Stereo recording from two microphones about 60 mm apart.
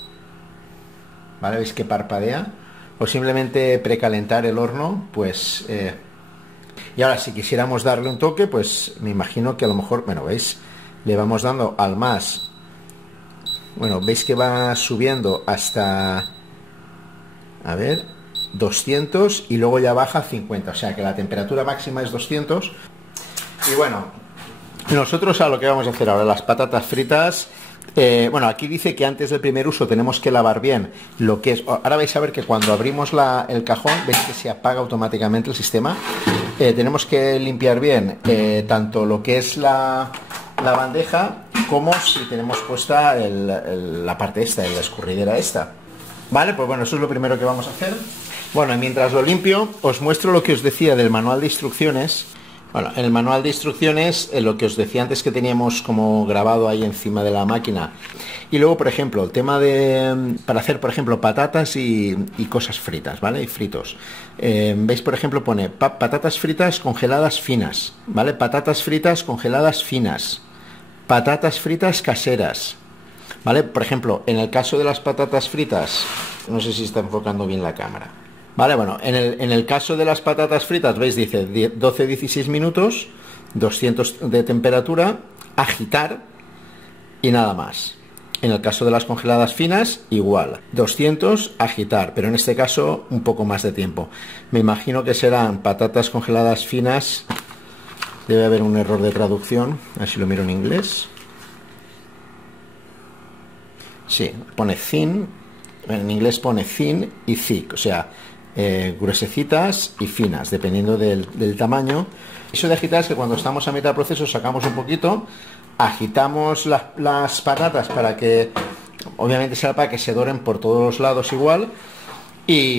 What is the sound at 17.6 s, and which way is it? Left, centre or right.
Speech, left.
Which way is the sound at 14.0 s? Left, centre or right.
Left.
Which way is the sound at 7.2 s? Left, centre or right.
Left.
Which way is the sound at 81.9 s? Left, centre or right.
Left.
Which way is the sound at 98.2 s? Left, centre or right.
Left.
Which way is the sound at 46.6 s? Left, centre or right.
Left.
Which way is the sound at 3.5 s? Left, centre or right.
Left.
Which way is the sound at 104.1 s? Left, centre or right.
Left.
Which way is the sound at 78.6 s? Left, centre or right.
Left.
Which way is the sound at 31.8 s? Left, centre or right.
Left.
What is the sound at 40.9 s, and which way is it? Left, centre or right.
Speech, left.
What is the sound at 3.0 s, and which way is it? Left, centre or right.
Speech, left.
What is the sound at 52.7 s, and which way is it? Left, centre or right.
Speech, centre.